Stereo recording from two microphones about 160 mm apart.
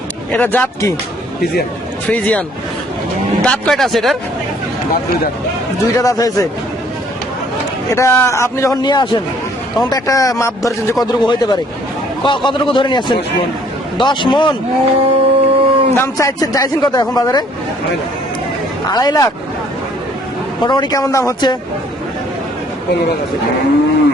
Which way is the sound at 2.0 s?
10° left (ahead or behind).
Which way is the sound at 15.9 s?
15° left (ahead or behind).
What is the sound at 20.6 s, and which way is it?
Speech, 25° left (ahead or behind).